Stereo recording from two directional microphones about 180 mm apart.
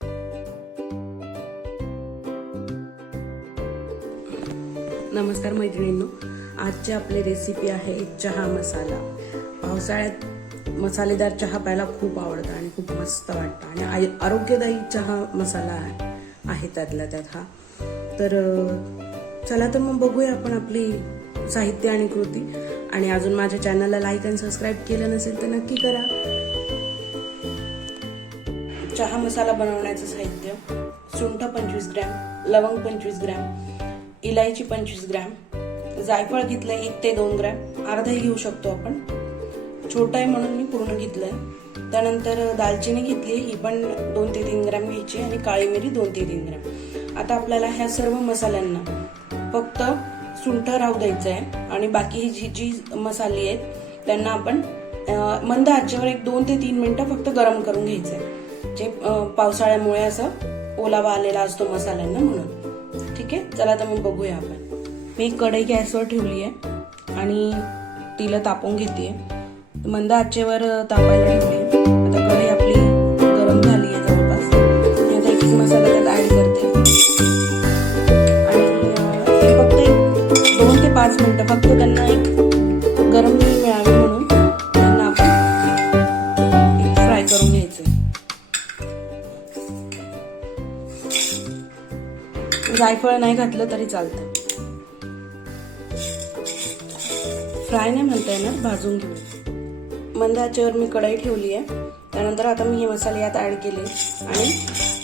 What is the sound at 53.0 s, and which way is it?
A woman's voice, centre (ahead or behind).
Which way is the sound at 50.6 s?
Centre (ahead or behind).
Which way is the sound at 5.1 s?
10° left (ahead or behind).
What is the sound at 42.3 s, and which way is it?
A woman's voice, centre (ahead or behind).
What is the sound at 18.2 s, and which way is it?
Speech, 15° left (ahead or behind).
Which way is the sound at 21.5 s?
15° left (ahead or behind).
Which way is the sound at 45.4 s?
Centre (ahead or behind).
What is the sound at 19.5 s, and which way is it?
Speech, 15° left (ahead or behind).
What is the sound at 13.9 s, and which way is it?
Speech, 15° left (ahead or behind).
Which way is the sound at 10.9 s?
15° left (ahead or behind).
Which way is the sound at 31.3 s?
Centre (ahead or behind).